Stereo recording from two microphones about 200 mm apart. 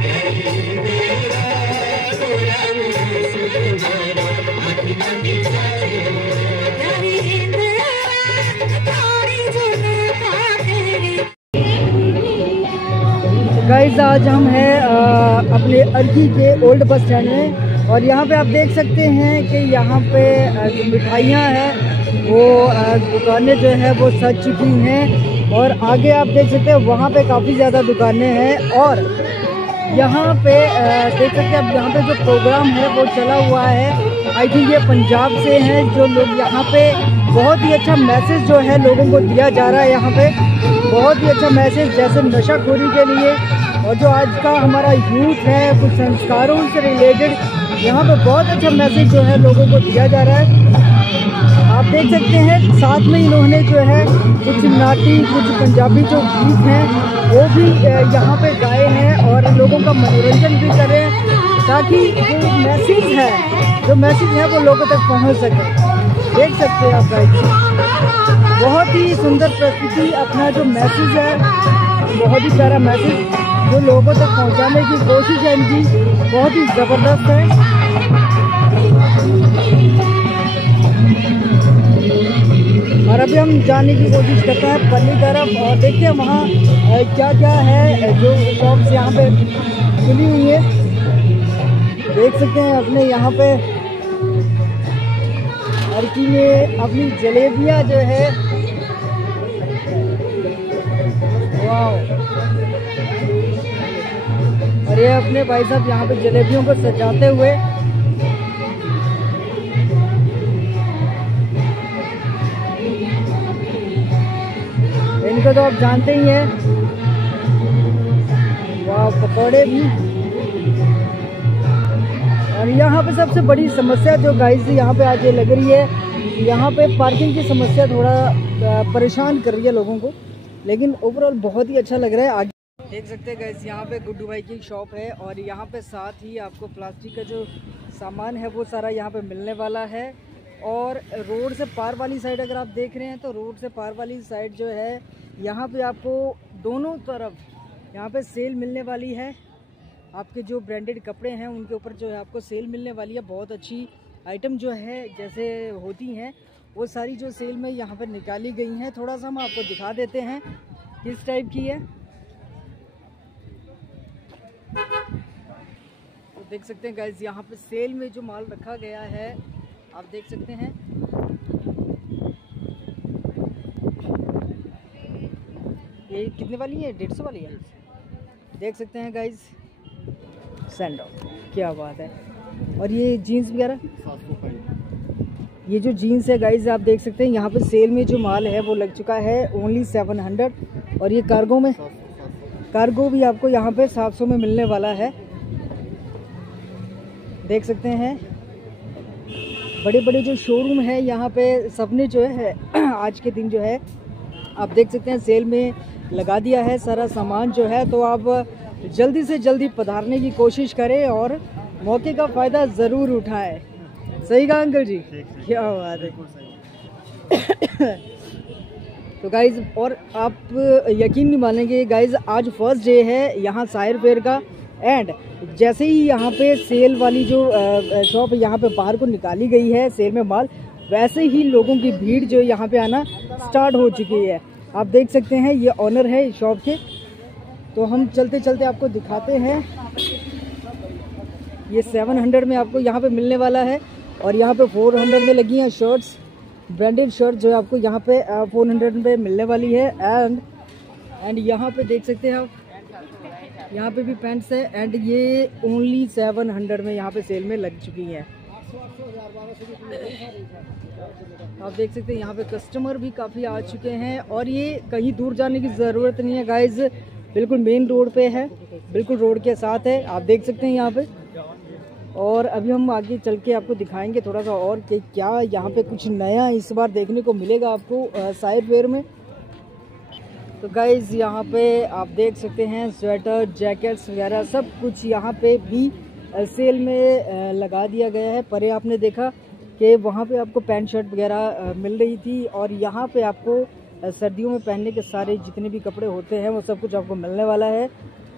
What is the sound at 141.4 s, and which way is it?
Speech, 10° left (ahead or behind).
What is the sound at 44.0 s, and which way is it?
Speech, 10° left (ahead or behind).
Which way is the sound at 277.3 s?
25° right (ahead or behind).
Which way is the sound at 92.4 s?
15° left (ahead or behind).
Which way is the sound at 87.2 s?
10° left (ahead or behind).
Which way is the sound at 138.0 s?
10° left (ahead or behind).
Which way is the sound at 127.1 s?
60° right (ahead or behind).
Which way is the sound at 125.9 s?
50° right (ahead or behind).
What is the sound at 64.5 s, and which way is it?
Speech, 25° right (ahead or behind).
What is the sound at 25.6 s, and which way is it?
Speech, 5° left (ahead or behind).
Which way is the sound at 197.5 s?
Centre (ahead or behind).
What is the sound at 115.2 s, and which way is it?
Speech, 10° left (ahead or behind).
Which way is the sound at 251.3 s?
30° right (ahead or behind).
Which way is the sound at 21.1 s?
60° left (ahead or behind).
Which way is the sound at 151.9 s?
25° left (ahead or behind).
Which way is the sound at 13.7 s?
5° left (ahead or behind).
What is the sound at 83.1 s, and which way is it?
Speech, 5° left (ahead or behind).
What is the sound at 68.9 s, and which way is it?
Speech, 15° right (ahead or behind).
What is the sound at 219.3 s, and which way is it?
A man's voice, 5° left (ahead or behind).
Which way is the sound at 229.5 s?
10° left (ahead or behind).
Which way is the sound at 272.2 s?
Centre (ahead or behind).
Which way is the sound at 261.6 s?
Centre (ahead or behind).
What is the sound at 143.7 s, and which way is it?
Speech, 15° left (ahead or behind).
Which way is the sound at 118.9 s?
20° left (ahead or behind).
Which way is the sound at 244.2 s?
15° right (ahead or behind).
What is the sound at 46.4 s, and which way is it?
Speech, 10° left (ahead or behind).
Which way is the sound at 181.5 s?
5° left (ahead or behind).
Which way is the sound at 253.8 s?
45° right (ahead or behind).